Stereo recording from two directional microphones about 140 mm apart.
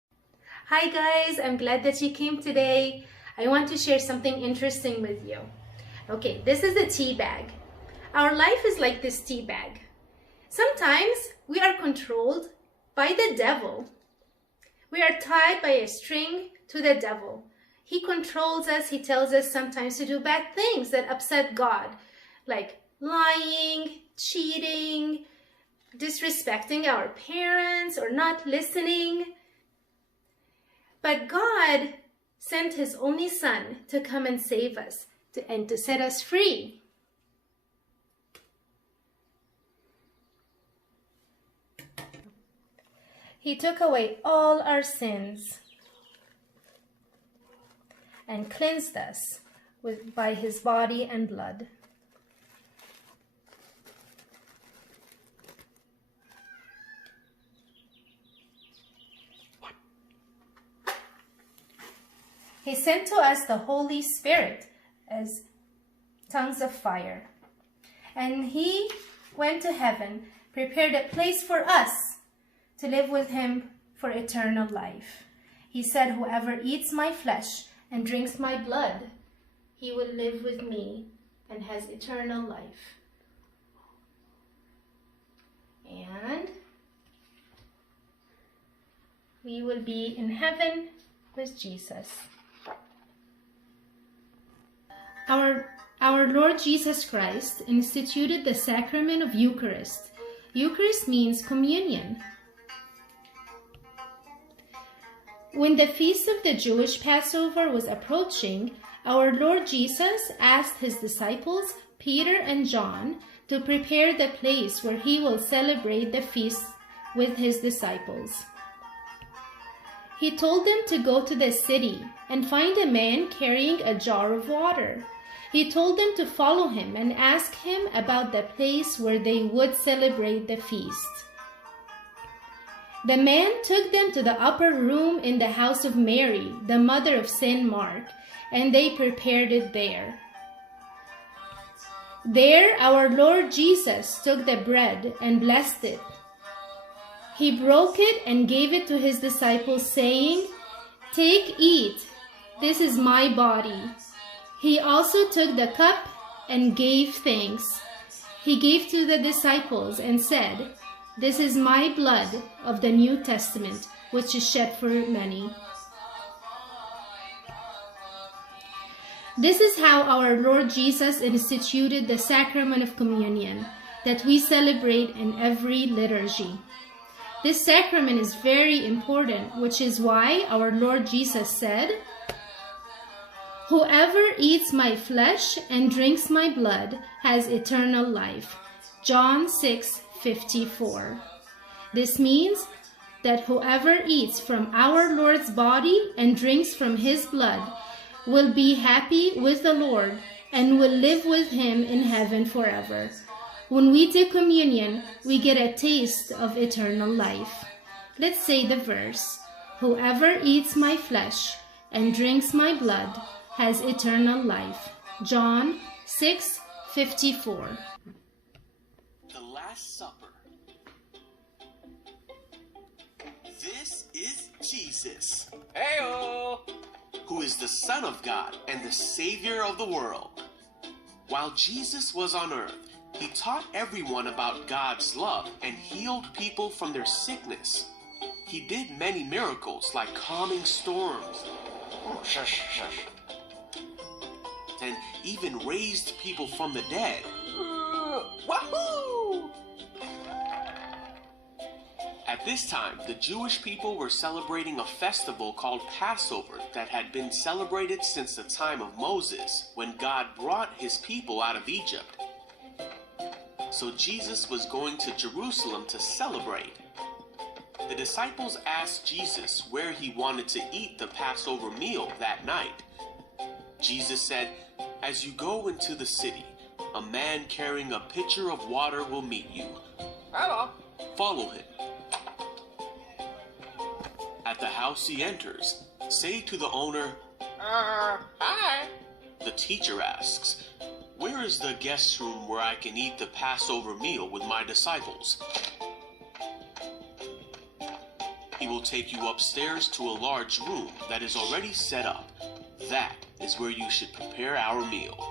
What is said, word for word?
Hi guys, I'm glad that you came today. I want to share something interesting with you. Okay, this is a tea bag. Our life is like this tea bag. Sometimes we are controlled by the devil. We are tied by a string to the devil. He controls us. He tells us sometimes to do bad things that upset God, like lying, cheating, disrespecting our parents, or not listening. But God sent His only Son to come and save us to, and to set us free. He took away all our sins and cleansed us with, by His body and blood. He sent to us the Holy Spirit as tongues of fire. And He went to heaven, prepared a place for us to live with Him for eternal life. He said, whoever eats my flesh and drinks my blood, he will live with me and has eternal life. And we will be in heaven with Jesus. Our, our Lord Jesus Christ instituted the sacrament of Eucharist. Eucharist means communion. When the feast of the Jewish Passover was approaching, our Lord Jesus asked His disciples, Peter and John, to prepare the place where He will celebrate the feast with His disciples. He told them to go to the city and find a man carrying a jar of water. He told them to follow Him and ask Him about the place where they would celebrate the feast. The man took them to the upper room in the house of Mary, the mother of Saint Mark, and they prepared it there. There, our Lord Jesus took the bread and blessed it. He broke it and gave it to His disciples, saying, "Take, eat, this is my body." He also took the cup and gave thanks. He gave to the disciples and said, "This is my blood of the New Testament, which is shed for many." This is how our Lord Jesus instituted the sacrament of communion that we celebrate in every liturgy. This sacrament is very important, which is why our Lord Jesus said, "Whoever eats my flesh and drinks my blood has eternal life." John six fifty-four. This means that whoever eats from our Lord's body and drinks from his blood will be happy with the Lord and will live with him in heaven forever. When we take communion, we get a taste of eternal life. Let's say the verse, "Whoever eats my flesh and drinks my blood has eternal life." John six fifty-four. The Last Supper. This is Jesus. Hey-o! Who is the Son of God and the Savior of the world. While Jesus was on earth, he taught everyone about God's love and healed people from their sickness. He did many miracles like calming storms. Oh, shush, shush. And even raised people from the dead. Uh, wahoo! At this time, the Jewish people were celebrating a festival called Passover that had been celebrated since the time of Moses, when God brought his people out of Egypt. So Jesus was going to Jerusalem to celebrate. The disciples asked Jesus where he wanted to eat the Passover meal that night. Jesus said, "As you go into the city, a man carrying a pitcher of water will meet you. Hello. Follow him. At the house he enters, say to the owner, Uh, hi. The teacher asks, where is the guest room where I can eat the Passover meal with my disciples? He will take you upstairs to a large room that is already set up. That is where you should prepare our meal."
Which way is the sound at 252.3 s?
10° left (ahead or behind).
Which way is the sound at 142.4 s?
40° right (ahead or behind).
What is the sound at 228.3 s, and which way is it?
Speech, 15° left (ahead or behind).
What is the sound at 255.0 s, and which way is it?
A man's voice, 15° left (ahead or behind).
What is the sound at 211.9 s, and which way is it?
A woman's voice, 45° right (ahead or behind).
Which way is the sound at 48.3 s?
30° left (ahead or behind).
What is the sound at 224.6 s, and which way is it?
Speech, 50° left (ahead or behind).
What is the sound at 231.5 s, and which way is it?
Speech, 50° left (ahead or behind).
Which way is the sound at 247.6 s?
10° left (ahead or behind).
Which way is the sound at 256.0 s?
15° left (ahead or behind).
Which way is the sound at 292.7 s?
60° left (ahead or behind).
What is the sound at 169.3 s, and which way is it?
A woman's voice, 45° right (ahead or behind).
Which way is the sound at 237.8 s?
50° left (ahead or behind).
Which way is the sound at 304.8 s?
60° left (ahead or behind).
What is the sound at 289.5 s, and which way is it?
Speech, 60° left (ahead or behind).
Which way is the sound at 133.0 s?
40° right (ahead or behind).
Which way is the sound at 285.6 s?
20° right (ahead or behind).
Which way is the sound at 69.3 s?
10° right (ahead or behind).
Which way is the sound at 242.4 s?
55° left (ahead or behind).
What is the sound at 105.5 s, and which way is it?
A woman's voice, 40° right (ahead or behind).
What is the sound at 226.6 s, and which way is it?
Music, 50° left (ahead or behind).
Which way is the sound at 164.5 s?
45° right (ahead or behind).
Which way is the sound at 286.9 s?
10° left (ahead or behind).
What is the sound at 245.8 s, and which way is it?
Speech, 55° left (ahead or behind).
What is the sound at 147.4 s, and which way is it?
A woman's voice, 40° right (ahead or behind).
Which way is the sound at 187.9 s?
45° right (ahead or behind).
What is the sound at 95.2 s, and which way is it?
A woman's voice, 45° right (ahead or behind).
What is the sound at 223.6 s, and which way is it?
Music, 50° left (ahead or behind).